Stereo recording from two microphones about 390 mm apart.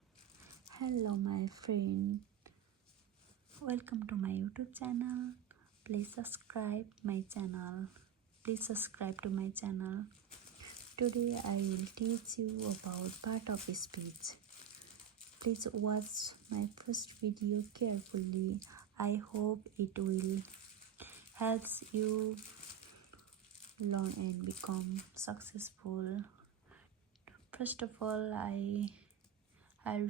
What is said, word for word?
Hello my friend, welcome to my YouTube channel. Please subscribe my channel. Please subscribe to my channel. Today I will teach you about part of speech. Please watch my first video carefully. I hope it will help you learn and become successful. First of all, I I'll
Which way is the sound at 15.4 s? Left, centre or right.
Right.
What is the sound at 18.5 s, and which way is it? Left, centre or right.
Speech, centre.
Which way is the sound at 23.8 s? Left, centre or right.
Right.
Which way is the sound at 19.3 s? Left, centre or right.
Right.